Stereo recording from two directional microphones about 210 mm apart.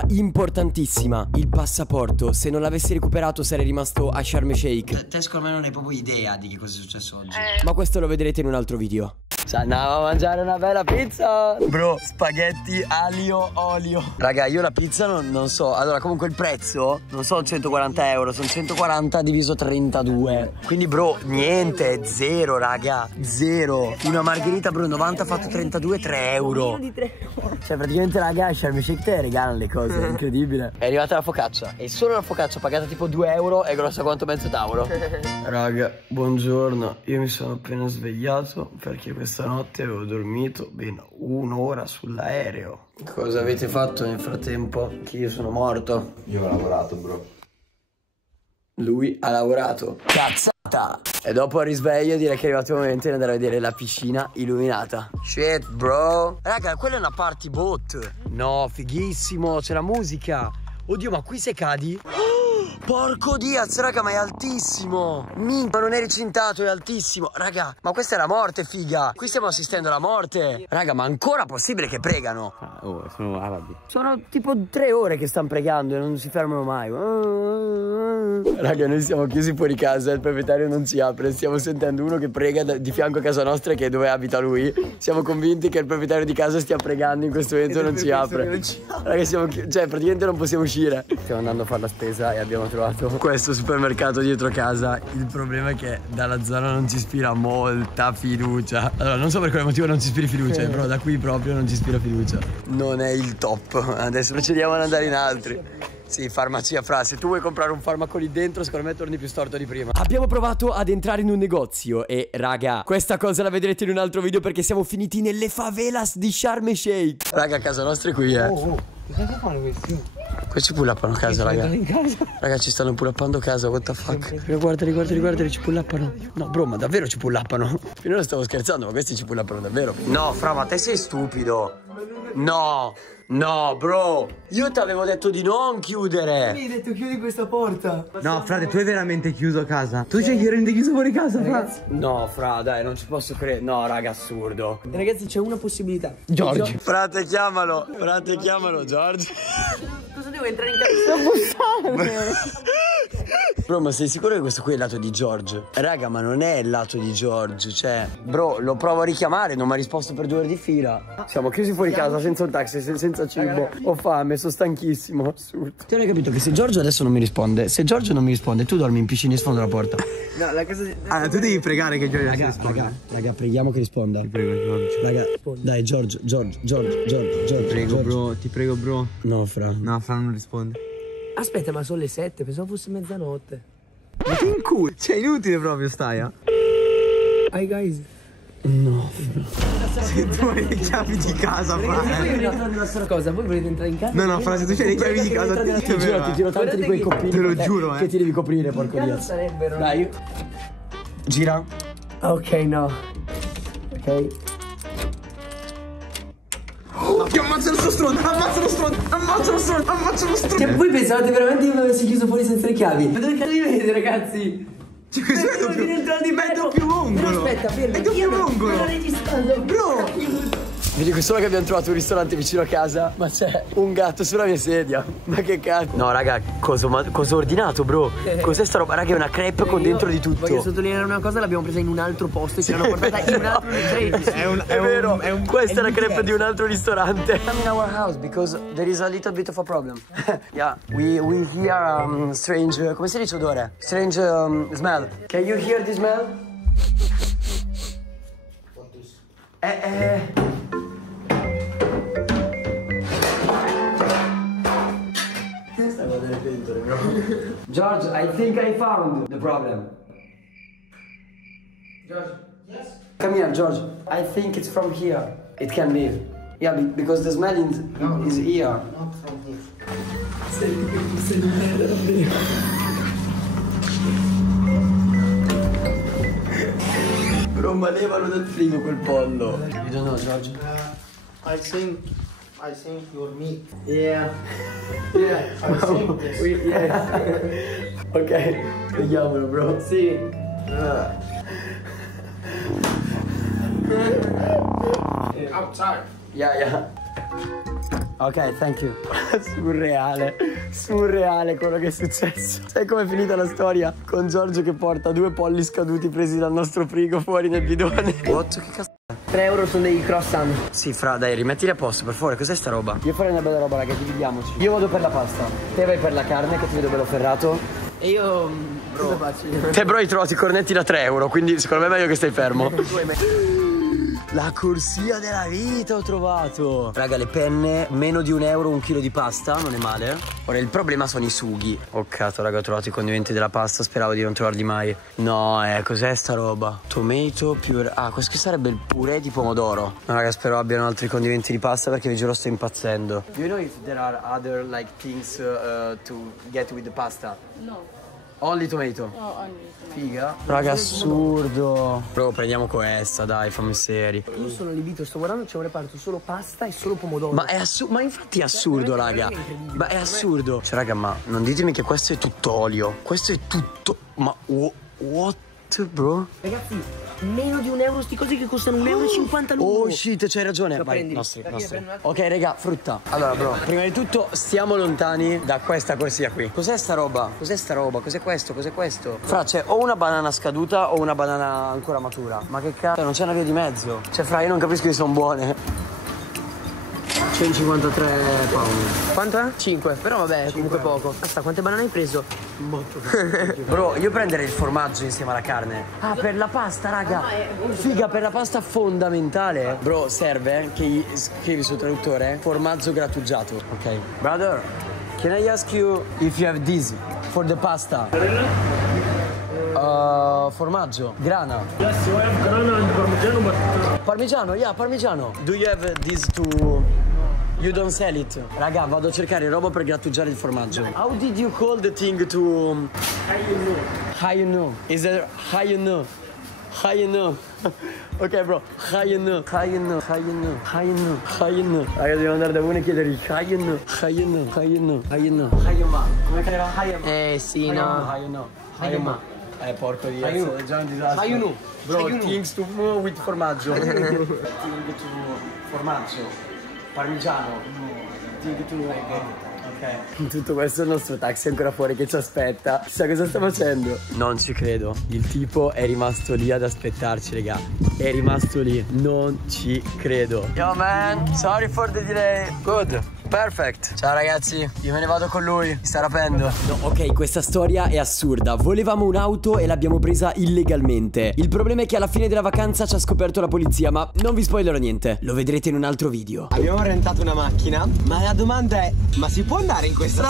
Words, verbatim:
importantissima: il passaporto. Se non l'avessi recuperato sarei rimasto a Sharm el Sheikh. Te secondo me non hai proprio idea di che cosa è successo oggi. eh. Ma questo lo vedrete in un altro video. Ci andiamo a mangiare una bella pizza. Bro, spaghetti, aglio, olio. Raga, io la pizza non, non so. Allora, comunque il prezzo non sono centoquaranta euro, sono centoquaranta diviso trentadue. Quindi bro, niente, zero raga, zero. Una margherita bro, novanta fatto trentadue, tre euro. Cioè praticamente raga, a Sharm el Sheikh te regalano le cose, è incredibile. È arrivata la focaccia e solo la focaccia pagata tipo due euro è grossa quanto mezzo tavolo. Raga, buongiorno. Io mi sono appena svegliato perché questa notte avevo dormito ben un'ora sull'aereo. Cosa avete fatto nel frattempo? Che io sono morto. Io ho lavorato bro. Lui ha lavorato. Cazzata. E dopo il risveglio direi che è arrivato il momento di andare a vedere la piscina illuminata. Shit bro. Raga, quella è una party boat. No, fighissimo, c'è la musica. Oddio, ma qui se cadi... Oh, porco Diaz, raga, ma è altissimo. Minchia, non è recintato, è altissimo. Raga, ma questa è la morte, figa. Qui stiamo assistendo alla morte. Raga, ma ancora possibile che pregano? Ah, oh, sono arabi. Sono tipo tre ore che stanno pregando e non si fermano mai. Raga, noi siamo chiusi fuori casa, il proprietario non ci apre. Stiamo sentendo uno che prega di fianco a casa nostra, che è dove abita lui. Siamo convinti che il proprietario di casa stia pregando in questo momento e non ci apre. Non ci apre. Raga, siamo cioè praticamente non possiamo uscire. Stiamo andando a fare la spesa e abbiamo trovato questo supermercato dietro casa. Il problema è che dalla zona non ci ispira molta fiducia. Allora, non so per quale motivo non ci ispiri fiducia, però da qui proprio non ci ispira fiducia. Non è il top. Adesso procediamo ad andare in altri. Sì, farmacia fra, se tu vuoi comprare un farmaco lì dentro, secondo me torni più storto di prima. Abbiamo provato ad entrare in un negozio e, raga, questa cosa la vedrete in un altro video perché siamo finiti nelle favelas di Sharm el Sheikh. Raga, casa nostra è qui, eh. Oh, oh. Cosa fanno questi? Qua ci pullappano casa, raga. Raga, ci stanno pullappando casa, what the fuck. Guardali, guardali, guardali, ci pullappano. No, bro, ma davvero ci pullappano. Finora stavo scherzando, ma questi ci pullappano davvero. No, fra, ma te sei stupido. No, no, bro. Io ti avevo detto di non chiudere. Mi hai detto chiudi questa porta. No, frate, tu hai veramente chiuso casa? Tu c'hai chiaramente chiuso fuori casa, fra? No, fra, dai, non ci posso credere. No, raga, assurdo. Ragazzi, c'è una possibilità. Giorgio. Frate, chiamalo. Frate, chiamalo, Giorgio. Cosa devo entrare in casa? bussare. Bro, ma sei sicuro che questo qui è il lato di George? Raga, ma non è il lato di George. Cioè, bro, lo provo a richiamare, non mi ha risposto per due ore di fila. Siamo chiusi fuori casa, senza un taxi, senza cibo. Ho fame, sono stanchissimo, assurdo. Ti hai capito che se Giorgio adesso non mi risponde, se Giorgio non mi risponde, tu dormi in piscina in sfondo alla porta. No, la cosa di... Ah, tu devi pregare che Giorgio raga, risponda. Raga, raga, preghiamo che risponda. Ti prego, Giorgio. Raga, dai, Giorgio, Giorgio, Giorgio, Giorgio, Giorgio. Ti prego, Giorgio. Bro, ti prego, bro. No, Fra. No, Fra non risponde. Aspetta, ma sono le sette, pensavo fosse mezzanotte. Ma che in culo? Cioè, inutile proprio stai, eh? Hi, guys. No, Fra. Se tu hai le chiavi di casa, Fra. Ma io devo fare una sola cosa, voi volete entrare in casa? No, no, Fra, se tu c'hai le chiavi di casa, ti giuro, ti tiro tanti di quei coppini. Te lo giuro, eh. Che ti devi coprire, porco Dio. Sarebbero. Dai. Gira. Ok, no. Ok. Oh, ti ammazza lo stronzo, ammazza lo stronzo, ammazza lo stronzo, ammazza lo stronzo. Cioè, voi pensavate veramente che mi avessi chiuso fuori senza le chiavi? Ma dove cazzo li vedete, ragazzi? Cioè, questo è doppio, è doppio longolo. Aspetta, fermo. È doppio longolo. Sto registrando. Bro. Vi dico solo che abbiamo trovato un ristorante vicino a casa, ma c'è un gatto sulla mia sedia. Ma che cazzo? No, raga, cosa, cosa ho ordinato, bro? Cos'è sta roba? Raga, è una crepe con dentro di tutto. Voglio sottolineare una cosa, l'abbiamo presa in un altro posto e ci l'hanno portata in un altro ristorante. È, un, è, è vero, un, è un, questa è la crepe di un altro ristorante. I'm in our house because there is a little bit of a problem. Yeah, we, we hear um, strange, come si dice odore? Strange um, smell. Can you hear the smell? Isso. É, é... George, I think I found the problem. George? Yes? Come here, George. I think it's from here. It can be. Yeah, because the smell is, no, is here. Not from here. Bro, ma levalo dal frigo quel pollo. You don't know, George? Uh, I think... I think your meat. Yeah. Yeah, I think this. We, yeah. Ok, vediamolo, bro. Sì. Uh. Outside. Yeah, yeah. Ok, thank you. Surreale, surreale quello che è successo. Sai com'è finita la storia? Con Giorgio che porta due polli scaduti presi dal nostro frigo fuori nel bidone. What? Che cazzo? tre euro sono dei croissant. Sì, fra, dai, rimettili a posto, per favore. Cos'è sta roba? Io farei una bella roba, raga, dividiamoci. Io vado per la pasta, te vai per la carne, che ti vedo bello ferrato. E io... bro, te bro, hai trovato i cornetti da tre euro, quindi secondo me è meglio che stai fermo. La corsia della vita ho trovato. Raga, le penne, meno di un euro, un chilo di pasta, non è male. Ora il problema sono i sughi. Oh cazzo, raga, ho trovato i condimenti della pasta, speravo di non trovarli mai. No, eh, cos'è sta roba? Tomato pure. Ah, questo sarebbe il purè di pomodoro. No, raga, spero abbiano altri condimenti di pasta perché vi giuro sto impazzendo. Do you know if there are other like things uh, to get with the pasta? No. Only tomato? Oh, only tomato. Figa. Raga, assurdo. Bro, prendiamo questa, dai, fammi seri. Io sono allibito, sto guardando, c'è un reparto solo pasta e solo pomodoro. Ma è assurdo, ma infatti è assurdo, raga. Ma è assurdo. Cioè, raga, ma non ditemi che questo è tutto olio. Questo è tutto... Ma... What, bro? Ragazzi, meno di un euro sti cosi che costano un euro e cinquanta l'uno. Oh shit, c'hai ragione. Lo Vai, nostri, nostri. Ok, raga, frutta. Allora, bro, prima di tutto stiamo lontani da questa corsia qui. Cos'è sta roba? Cos'è sta roba? Cos'è questo? Cos'è questo? Fra, c'è o una banana scaduta o una banana ancora matura. Ma che cazzo? Non c'è una via di mezzo. Cioè, fra, io non capisco che sono buone. centocinquantatré pound. Quanto è? cinque. Però vabbè, è comunque poco. Aspetta, quante banane hai preso? Molto. Bro, io prenderei il formaggio insieme alla carne. Ah, per la pasta, raga. Figa, per la pasta fondamentale. Bro, serve che scrivi sul traduttore formaggio grattugiato. Ok. Brother, can I ask you if you have this for the pasta? Uh, formaggio, grana. Yes, you have grana and parmigiano, but... Parmigiano, yeah, parmigiano. Do you have this to... You don't sell it. Raga, vado a cercare roba per grattugiare il formaggio. How did you call the thing to... How you know? How you know? Is there... How you know? How you know? Ok, bro. How you know? How you know? How you know? How you know? How you know? Raga, devo andare da uno e chiedergli How you know? How you know? How you know? How you know? How you know? Come che era? How you know? Eh, sì, no. How you know? How you know? Eh, porco di cazzo, è già un disastro. How you know? Bro, things to move with formaggio. Thing to formaggio. Parmigiano. Thing to... Ok. Tutto questo il nostro taxi è ancora fuori che ci aspetta. Chissà cosa sta facendo. Non ci credo. Il tipo è rimasto lì ad aspettarci, raga. È rimasto lì. Non ci credo. Yo man, sorry for the delay. Good. Perfect. Ciao ragazzi, io me ne vado con lui. Mi sta rapendo. No, ok, questa storia è assurda. Volevamo un'auto e l'abbiamo presa illegalmente. Il problema è che alla fine della vacanza ci ha scoperto la polizia, ma non vi spoilerò niente. Lo vedrete in un altro video. Abbiamo rentato una macchina, ma la domanda è: ma si può andare in questa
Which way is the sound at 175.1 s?
30° right (ahead or behind).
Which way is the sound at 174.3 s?
5° left (ahead or behind).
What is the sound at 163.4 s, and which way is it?
Speech, 25° left (ahead or behind).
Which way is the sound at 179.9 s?
5° left (ahead or behind).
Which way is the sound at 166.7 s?
5° left (ahead or behind).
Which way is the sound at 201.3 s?
20° left (ahead or behind).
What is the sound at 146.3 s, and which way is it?
Speech, 5° left (ahead or behind).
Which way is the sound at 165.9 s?
25° right (ahead or behind).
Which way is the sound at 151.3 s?
15° left (ahead or behind).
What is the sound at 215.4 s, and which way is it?
Speech, centre (ahead or behind).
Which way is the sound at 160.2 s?
30° left (ahead or behind).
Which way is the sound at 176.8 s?
Centre (ahead or behind).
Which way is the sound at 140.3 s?
5° left (ahead or behind).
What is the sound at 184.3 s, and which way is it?
Speech, 5° left (ahead or behind).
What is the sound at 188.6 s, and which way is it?
Speech, 35° right (ahead or behind).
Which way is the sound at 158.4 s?
20° left (ahead or behind).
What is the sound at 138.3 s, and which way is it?
A man's voice, 10° left (ahead or behind).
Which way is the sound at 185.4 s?
5° left (ahead or behind).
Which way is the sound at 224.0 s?
Centre (ahead or behind).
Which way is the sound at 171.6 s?
5° right (ahead or behind).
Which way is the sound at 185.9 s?
5° left (ahead or behind).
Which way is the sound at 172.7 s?
30° right (ahead or behind).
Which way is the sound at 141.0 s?
20° left (ahead or behind).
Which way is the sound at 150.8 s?
35° left (ahead or behind).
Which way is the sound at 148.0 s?
35° left (ahead or behind).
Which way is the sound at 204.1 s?
Centre (ahead or behind).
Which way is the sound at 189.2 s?
Centre (ahead or behind).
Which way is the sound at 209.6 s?
Centre (ahead or behind).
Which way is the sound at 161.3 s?
15° left (ahead or behind).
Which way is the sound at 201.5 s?
5° left (ahead or behind).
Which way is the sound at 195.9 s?
Centre (ahead or behind).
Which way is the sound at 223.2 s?
25° right (ahead or behind).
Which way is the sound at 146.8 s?
15° left (ahead or behind).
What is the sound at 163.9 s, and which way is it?
Speech, 10° left (ahead or behind).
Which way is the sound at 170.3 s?
20° left (ahead or behind).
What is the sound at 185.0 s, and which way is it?
Speech, 20° left (ahead or behind).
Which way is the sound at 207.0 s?
Centre (ahead or behind).